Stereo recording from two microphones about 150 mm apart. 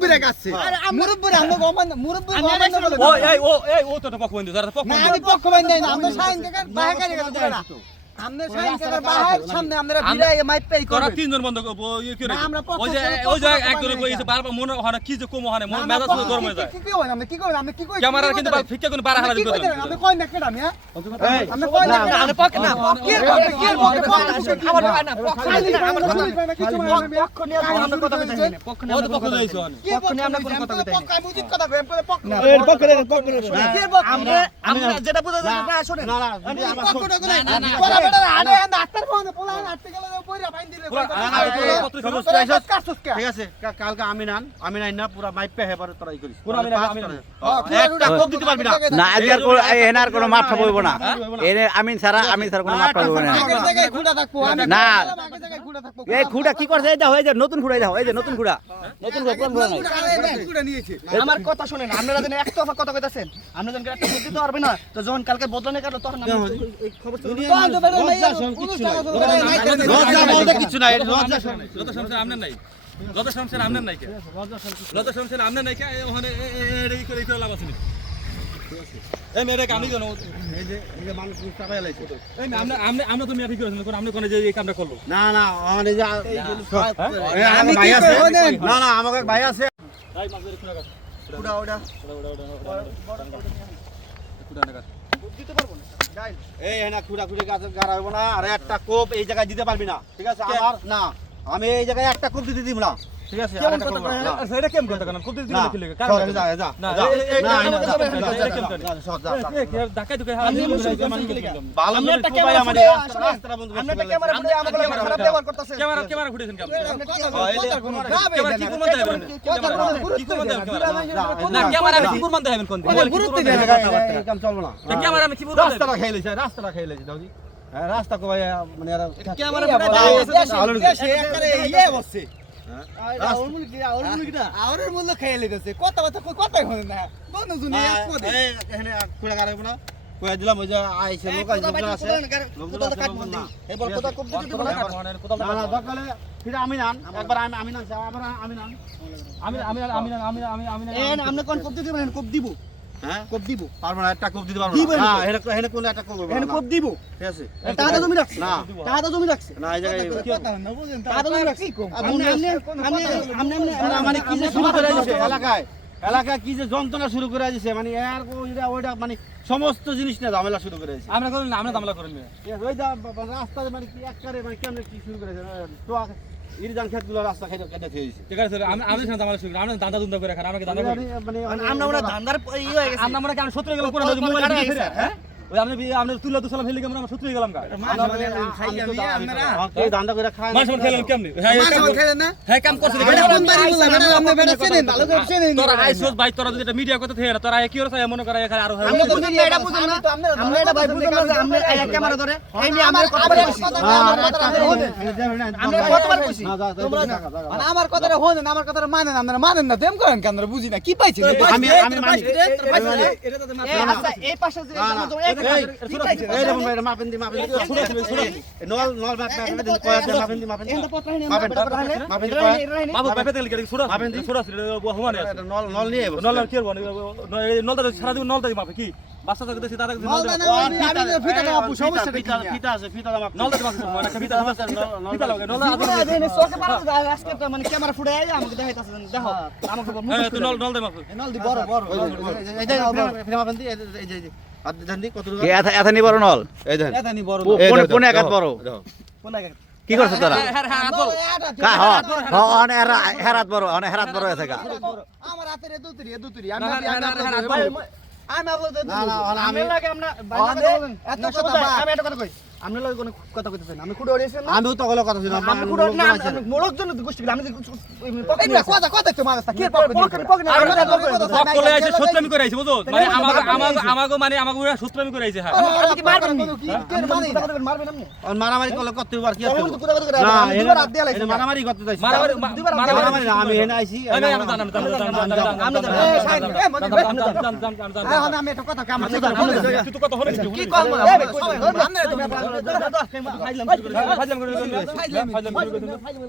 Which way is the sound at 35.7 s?
20° left (ahead or behind).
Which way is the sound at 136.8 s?
45° right (ahead or behind).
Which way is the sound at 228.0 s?
15° left (ahead or behind).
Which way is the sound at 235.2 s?
10° left (ahead or behind).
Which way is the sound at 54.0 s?
35° right (ahead or behind).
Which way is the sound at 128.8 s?
20° left (ahead or behind).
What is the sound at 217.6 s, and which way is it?
Speech, 45° left (ahead or behind).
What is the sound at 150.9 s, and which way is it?
Speech, 30° left (ahead or behind).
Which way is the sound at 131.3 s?
55° right (ahead or behind).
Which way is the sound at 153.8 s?
15° right (ahead or behind).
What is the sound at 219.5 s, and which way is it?
Speech, 55° left (ahead or behind).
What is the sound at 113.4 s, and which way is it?
Speech, centre (ahead or behind).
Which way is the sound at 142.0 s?
60° right (ahead or behind).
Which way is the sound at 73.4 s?
90° left.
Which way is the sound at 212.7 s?
90° left.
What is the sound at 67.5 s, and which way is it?
Speech, 40° right (ahead or behind).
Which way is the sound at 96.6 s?
50° right (ahead or behind).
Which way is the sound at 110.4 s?
35° right (ahead or behind).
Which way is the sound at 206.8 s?
40° right (ahead or behind).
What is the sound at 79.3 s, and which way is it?
Speech, 30° right (ahead or behind).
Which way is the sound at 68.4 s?
35° right (ahead or behind).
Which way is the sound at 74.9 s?
90° left.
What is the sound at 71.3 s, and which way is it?
A man's voice, 85° left.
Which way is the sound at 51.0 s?
10° left (ahead or behind).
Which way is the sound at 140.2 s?
45° right (ahead or behind).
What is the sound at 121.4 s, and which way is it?
A man's voice, 5° left (ahead or behind).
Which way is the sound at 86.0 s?
Centre (ahead or behind).